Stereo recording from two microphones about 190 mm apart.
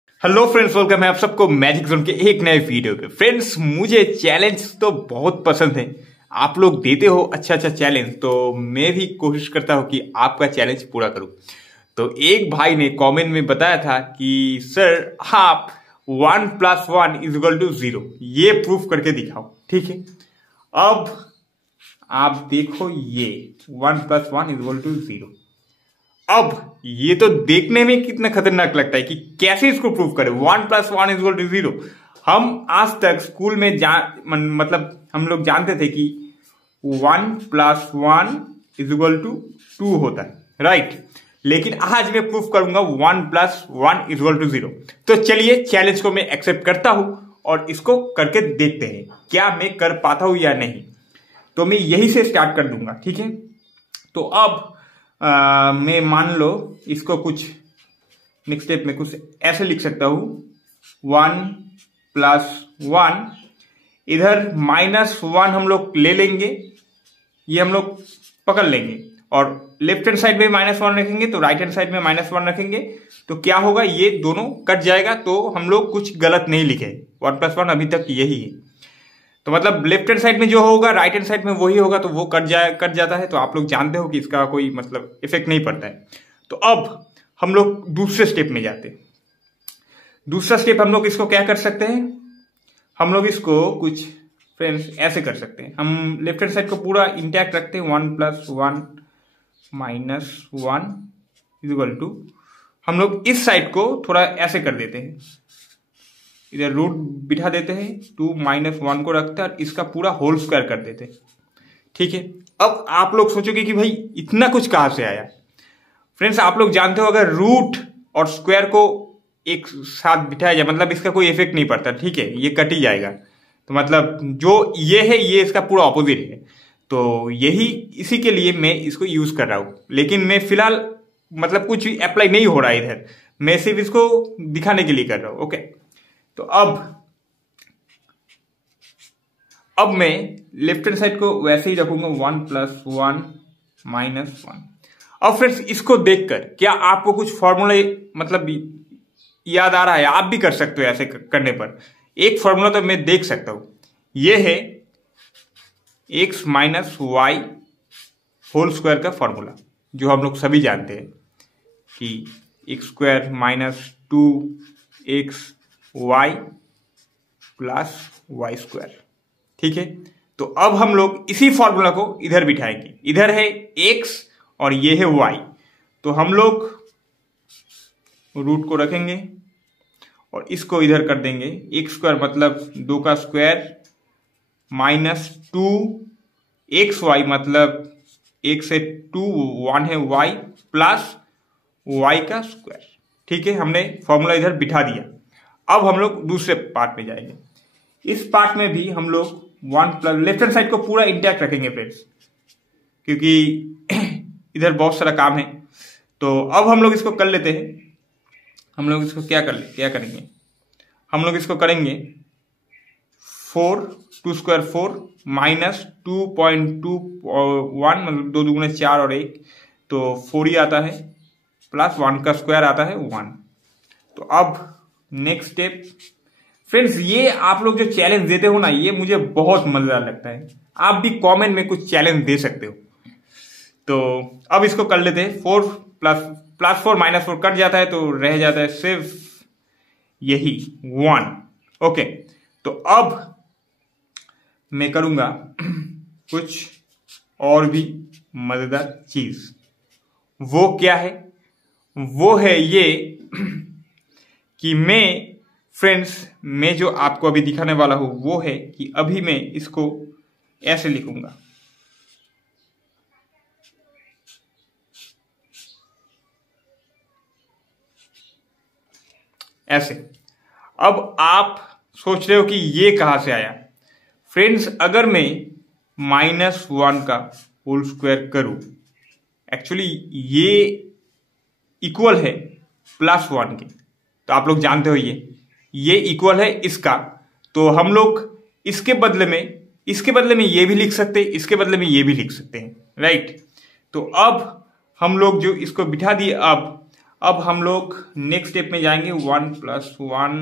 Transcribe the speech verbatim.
Hello friends, welcome है आप सबको मैजिक जोन के एक नए वीडियो पे। फ्रेंड्स, मुझे चैलेंज तो बहुत पसंद है, आप लोग देते हो अच्छा अच्छा चैलेंज, तो मैं भी कोशिश करता हूँ कि आपका चैलेंज पूरा करूँ। तो एक भाई ने कमेंट में बताया था कि सर आप one plus one is equal to zero ये प्रूफ करके दिखाओ। ठीक है, अब आप देखो ये one plus one is equal to zero. अब ये तो देखने में कितना खतरनाक लगता है कि कैसे इसको प्रूव करें। One plus one is equal to zero. हम आज तक स्कूल में जान मतलब हम लोग जानते थे कि one plus one is equal to to होता है, राइट। लेकिन आज मैं प्रूफ करूंगा one plus one is equal to zero. तो चलिए चैलेंज को मैं एक्सेप्ट करता हूं और इसको करके देखते हैं क्या मैं कर पाता हूं या नहीं। तो मैं यही से स्टार्ट कर दूंगा, ठीक है। तो अब आ, मैं मान लो इसको कुछ नेक्स्ट स्टेप में कुछ ऐसे लिख सकता हूं, वन प्लस वन, इधर माइनस वन हम लोग ले लेंगे, ये हम लोग पकड़ लेंगे और लेफ्ट हैंड साइड में माइनस वन रखेंगे तो राइट हैंड साइड में माइनस वन रखेंगे। तो क्या होगा, ये दोनों कट जाएगा। तो हम लोग कुछ गलत नहीं लिखे, वन प्लस वन अभी तक यही है। तो मतलब लेफ्ट हैंड साइड में जो होगा राइट हैंड साइड में वही होगा, तो वो कट जाए कट जाता है। तो आप लोग जानते हो कि इसका कोई मतलब इफेक्ट नहीं पड़ता है। तो अब हम लोग दूसरे स्टेप में जाते हैं। दूसरा स्टेप हम लोग इसको क्या कर सकते हैं, हम लोग इसको कुछ फ्रेंड्स ऐसे कर सकते हैं। हम लेफ्ट हैंड साइड को पूरा इंटैक्ट रखते हैं, one plus one minus one is equal to, हम लोग इस साइड को थोड़ा ऐसे कर देते हैं, इधर रूट बिठा देते हैं, टू माइनस वन को रखते हैं और इसका पूरा होल स्क्वायर कर देते हैं। ठीक है, अब आप लोग सोचोगे कि भाई इतना कुछ कहां से आया। फ्रेंड्स, आप लोग जानते हो अगर रूट और स्क्वायर को एक साथ बिठाया जाए मतलब इसका कोई इफेक्ट नहीं पड़ता। ठीक है, ये कट ही जाएगा। तो मतलब जो ये है ये इसका पूरा ऑपोजिट है। तो यही इसी के लिए मैं इसको यूज कर रहा हूं। लेकिन मैं फिलहाल मतलब कुछ भी अप्लाई नहीं हो रहा है इधर, मैं सिर्फ इसको दिखाने के लिए कर रहा हूं। ओके, तो अब अब मैं लेफ्ट हैंड साइड को वैसे ही रखूंगा, one plus one minus one. अब फ्रेंड्स, इसको देखकर क्या आपको कुछ फॉर्मूला मतलब याद आ रहा है? आप भी कर सकते हो ऐसे करने पर। एक फॉर्मूला तो मैं देख सकता हूं, ये है x minus Y whole square का फॉर्मूला, जो हम लोग सभी जानते हैं कि x square minus two x Y plus Y square. ठीक है, तो अब हम लोग इसी फॉर्मूला को इधर बिठाएंगे। इधर है एक्स और ये है वाई, तो हम लोग रूट को रखेंगे और इसको इधर कर देंगे। एक्स स्क्वायर मतलब दो का square minus two x Y मतलब एक से टू वन है वाई प्लस वाई का स्क्वायर। ठीक है, हमने फॉर्मूला इधर बिठा दिया। अब हम लोग दूसरे पार्ट में जाएंगे। इस पार्ट में भी हम लोग one plus left hand side को पूरा इंटैक्ट रखेंगे फ्रेंड्स, क्योंकि इधर बहुत सारा काम है। तो अब हम लोग इसको कर लेते हैं। हम लोग इसको क्या कर ले क्या करेंगे हम लोग इसको करेंगे four to square four minus two point two one मतलब दो दुगुने चार और एक, तो फोर ही आता है प्लस वन का स्क्वायर आता है वन। तो अब नेक्स्ट स्टेप फ्रेंड्स, ये आप लोग जो चैलेंज देते हो ना, ये मुझे बहुत मजेदार लगता है। आप भी कमेंट में कुछ चैलेंज दे सकते हो। तो अब इसको कर लेते हैं। Four plus plus four minus four cut जाता है तो रह जाता है सिर्फ यही वन। ओके, तो अब मैं करूंगा कुछ और भी मजेदार चीज। वो क्या है? वो है ये कि मैं फ्रेंड्स मैं जो आपको अभी दिखाने वाला हूं वो है कि अभी मैं इसको ऐसे लिखूंगा। ऐसे। अब आप सोच रहे हो कि ये कहां से आया? फ्रेंड्स, अगर मैं माइनस वन का होल स्क्वायर करूं, एक्चुअली ये इक्वल है प्लस वन के, तो आप लोग जानते हो ये ये इक्वल है इसका। तो हम लोग इसके बदले में इसके बदले में ये भी लिख सकते हैं, इसके बदले में ये भी लिख सकते हैं, राइट। तो अब हम लोग जो इसको बिठा दिए, अब अब हम लोग नेक्स्ट स्टेप में जाएंगे। One plus one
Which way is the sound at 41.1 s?
15° left (ahead or behind).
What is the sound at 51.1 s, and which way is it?
A man's voice, 15° right (ahead or behind).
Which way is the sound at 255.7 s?
10° left (ahead or behind).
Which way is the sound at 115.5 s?
5° right (ahead or behind).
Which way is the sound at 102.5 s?
Centre (ahead or behind).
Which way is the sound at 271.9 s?
5° left (ahead or behind).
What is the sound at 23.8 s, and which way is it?
A man's voice, 15° right (ahead or behind).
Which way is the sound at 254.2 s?
Centre (ahead or behind).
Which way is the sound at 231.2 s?
10° right (ahead or behind).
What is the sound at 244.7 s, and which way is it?
A man's voice, 10° right (ahead or behind).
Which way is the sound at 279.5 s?
Centre (ahead or behind).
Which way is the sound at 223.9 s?
5° right (ahead or behind).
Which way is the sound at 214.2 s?
5° right (ahead or behind).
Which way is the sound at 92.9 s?
10° right (ahead or behind).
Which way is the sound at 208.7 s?
10° right (ahead or behind).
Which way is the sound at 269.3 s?
Centre (ahead or behind).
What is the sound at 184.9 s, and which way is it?
A man's voice, 5° right (ahead or behind).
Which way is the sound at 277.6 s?
5° right (ahead or behind).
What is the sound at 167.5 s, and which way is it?
A man's voice, 5° left (ahead or behind).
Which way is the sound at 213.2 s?
5° right (ahead or behind).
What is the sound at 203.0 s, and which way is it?
A man's voice, 5° right (ahead or behind).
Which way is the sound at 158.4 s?
Centre (ahead or behind).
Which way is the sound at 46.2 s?
Centre (ahead or behind).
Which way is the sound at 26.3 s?
10° left (ahead or behind).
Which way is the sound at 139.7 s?
Centre (ahead or behind).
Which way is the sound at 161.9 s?
10° left (ahead or behind).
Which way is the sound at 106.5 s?
5° right (ahead or behind).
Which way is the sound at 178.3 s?
5° right (ahead or behind).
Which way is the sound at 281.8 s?
Centre (ahead or behind).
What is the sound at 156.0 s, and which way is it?
A man's voice, centre (ahead or behind).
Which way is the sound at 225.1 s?
15° right (ahead or behind).